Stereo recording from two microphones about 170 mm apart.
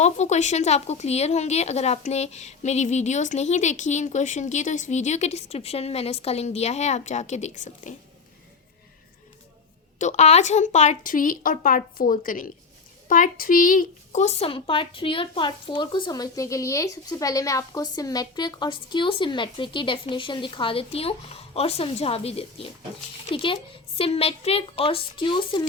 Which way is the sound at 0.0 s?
40° left (ahead or behind).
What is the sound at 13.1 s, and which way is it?
A woman's voice, 50° left (ahead or behind).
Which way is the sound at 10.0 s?
45° left (ahead or behind).